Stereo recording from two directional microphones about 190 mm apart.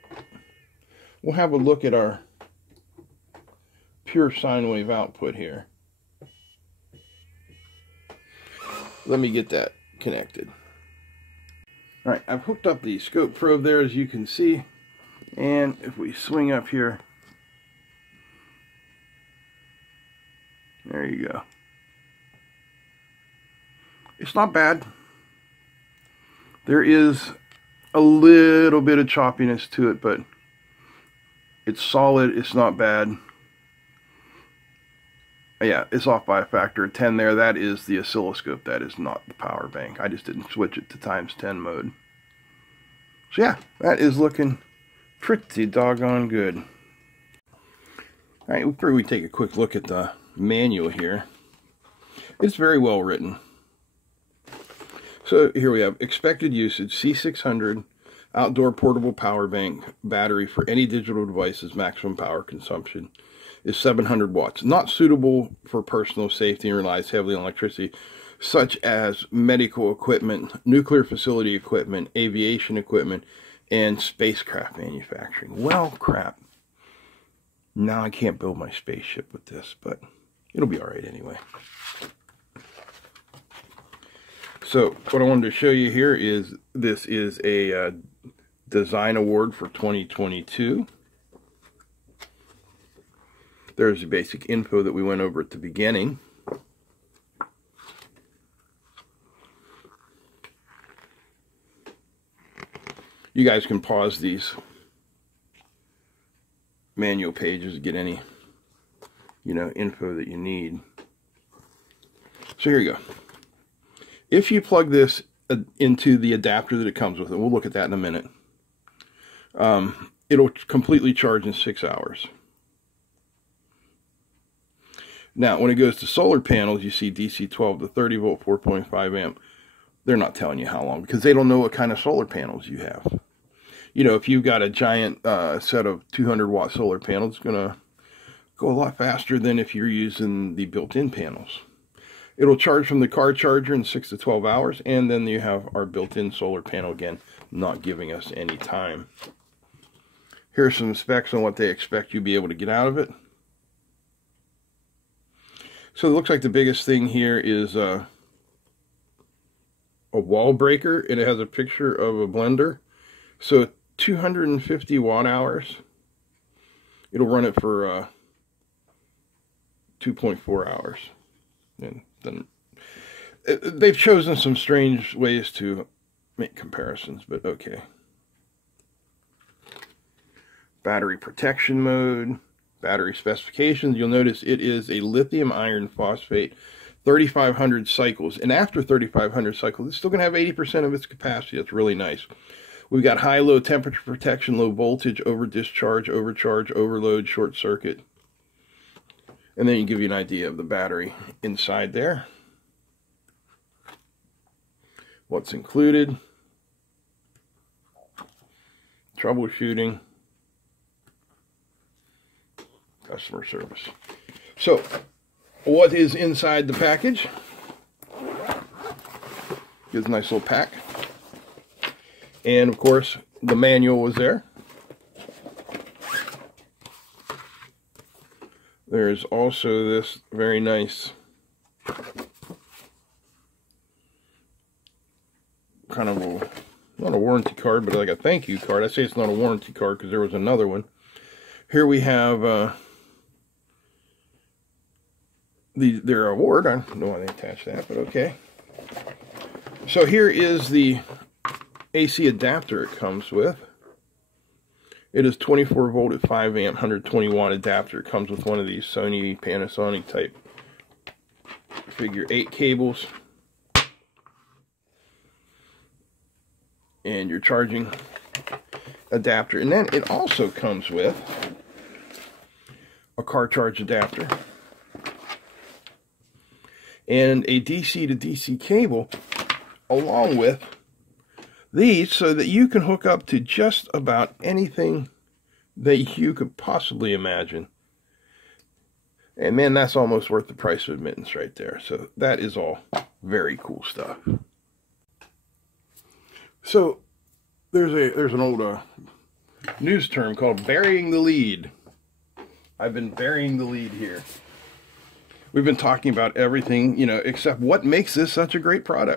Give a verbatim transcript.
we'll have a look at our pure sine wave output here. Let me get that connected. Alright, I've hooked up the scope probe there, as you can see, and if we swing up here, there you go. It's not bad. There is a little bit of choppiness to it, but it's solid. It's not bad. Yeah, it's off by a factor of ten there. That is the oscilloscope. That is not the power bank. I just didn't switch it to times ten mode. So yeah, that is looking pretty doggone good. All right, before we take a quick look at the manual here, it's very well written. So here we have expected usage, C six hundred, outdoor portable power bank, battery for any digital devices, maximum power consumption is seven hundred watts. Not suitable for personal safety and relies heavily on electricity, such as medical equipment, nuclear facility equipment, aviation equipment, and spacecraft manufacturing. Well, crap. Now I can't build my spaceship with this, but it'll be all right anyway. So what I wanted to show you here is this is a uh, design award for twenty twenty-two. There's the basic info that we went over at the beginning. You guys can pause these manual pages to get any, you know, info that you need. So here you go. If you plug this into the adapter that it comes with, it, we'll look at that in a minute, um, it'll completely charge in six hours. Now, when it goes to solar panels, you see D C twelve to thirty volt, four point five amp. They're not telling you how long because they don't know what kind of solar panels you have. You know, if you've got a giant uh, set of two hundred watt solar panels, it's going to go a lot faster than if you're using the built-in panels. It'll charge from the car charger in six to twelve hours, and then you have our built-in solar panel again, not giving us any time. Here's some specs on what they expect you'll be able to get out of it. So it looks like the biggest thing here is uh, a wall breaker, and it has a picture of a blender. So two hundred fifty watt hours. It'll run it for uh, two point four hours. And then it, they've chosen some strange ways to make comparisons, but okay. Battery protection mode, battery specifications. You'll notice it is a lithium iron phosphate, thirty-five hundred cycles. And after thirty-five hundred cycles, it's still going to have eighty percent of its capacity. That's really nice. We've got high, low temperature protection, low voltage, over discharge, overcharge, overload, short circuit. And then you give you an idea of the battery inside there. What's included. Troubleshooting. Customer service. So, what is inside the package? It's a nice little pack. And of course, the manual was there. There's also this very nice kind of a, not a warranty card, but like a thank you card. I say it's not a warranty card because there was another one. Here we have uh, the their award. I don't know why they attached that, but okay. So here is the A C adapter it comes with. It is twenty-four volt at five amp, one hundred twenty watt adapter. It comes with one of these Sony Panasonic type figure eight cables. And your charging adapter. And then it also comes with a car charge adapter and a D C to D C cable along with these so that you can hook up to just about anything that you could possibly imagine. And man, that's almost worth the price of admittance right there. So that is all very cool stuff. So there's a there's an old uh, news term called burying the lead. I've been burying the lead here. We've been talking about everything, you know, except what makes this such a great product.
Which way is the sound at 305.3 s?
45° left (ahead or behind).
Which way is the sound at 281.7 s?
35° left (ahead or behind).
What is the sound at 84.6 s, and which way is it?
Speech, 30° left (ahead or behind).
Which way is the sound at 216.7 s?
30° left (ahead or behind).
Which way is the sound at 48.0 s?
15° left (ahead or behind).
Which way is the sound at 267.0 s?
25° left (ahead or behind).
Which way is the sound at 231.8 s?
15° left (ahead or behind).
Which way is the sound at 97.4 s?
25° left (ahead or behind).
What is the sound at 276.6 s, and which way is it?
Speech, 35° left (ahead or behind).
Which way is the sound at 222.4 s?
35° left (ahead or behind).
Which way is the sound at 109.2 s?
15° left (ahead or behind).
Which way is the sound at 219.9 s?
20° left (ahead or behind).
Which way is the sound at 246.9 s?
35° left (ahead or behind).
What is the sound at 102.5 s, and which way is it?
Patter, 5° left (ahead or behind).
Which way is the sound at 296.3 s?
35° left (ahead or behind).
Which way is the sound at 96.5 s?
5° left (ahead or behind).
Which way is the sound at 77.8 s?
35° left (ahead or behind).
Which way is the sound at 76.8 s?
35° left (ahead or behind).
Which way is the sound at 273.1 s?
25° left (ahead or behind).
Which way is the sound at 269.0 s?
20° left (ahead or behind).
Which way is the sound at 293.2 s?
20° left (ahead or behind).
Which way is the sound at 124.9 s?
35° left (ahead or behind).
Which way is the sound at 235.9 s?
35° left (ahead or behind).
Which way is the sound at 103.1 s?
25° left (ahead or behind).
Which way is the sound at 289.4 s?
20° left (ahead or behind).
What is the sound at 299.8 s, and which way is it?
Speech, 55° left (ahead or behind).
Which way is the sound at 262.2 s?
30° left (ahead or behind).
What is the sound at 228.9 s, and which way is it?
Speech, 30° left (ahead or behind).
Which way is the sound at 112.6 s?
35° left (ahead or behind).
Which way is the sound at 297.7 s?
30° left (ahead or behind).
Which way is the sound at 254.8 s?
30° left (ahead or behind).